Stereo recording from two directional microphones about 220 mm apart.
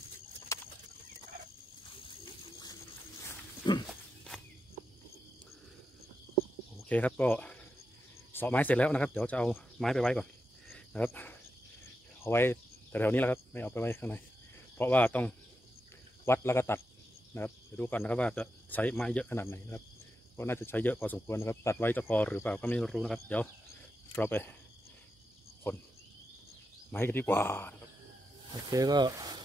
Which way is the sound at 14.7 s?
10° left (ahead or behind).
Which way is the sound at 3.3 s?
20° left (ahead or behind).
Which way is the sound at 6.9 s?
5° left (ahead or behind).